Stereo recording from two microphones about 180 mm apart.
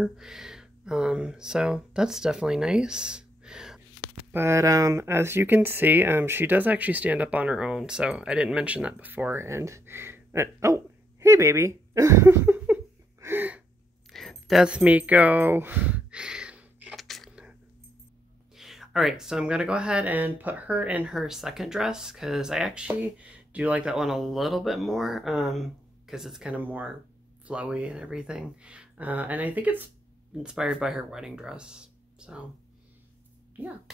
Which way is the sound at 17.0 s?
Centre (ahead or behind).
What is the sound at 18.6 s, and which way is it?
Speech, centre (ahead or behind).